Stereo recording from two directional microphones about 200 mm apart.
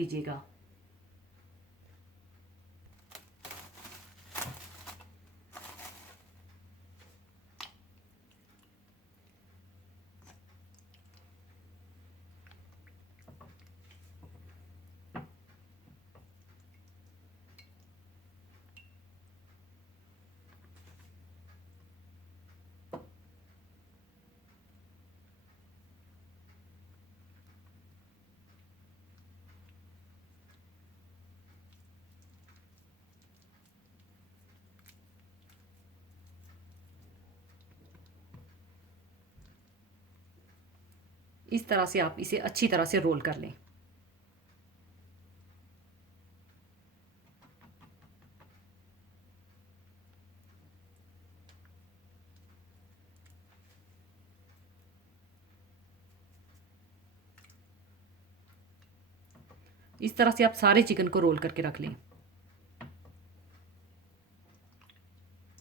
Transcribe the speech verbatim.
लीजिएगा। इस तरह से आप इसे अच्छी तरह से रोल कर लें। इस तरह से आप सारे चिकन को रोल करके रख लें।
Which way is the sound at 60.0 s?
50° right (ahead or behind).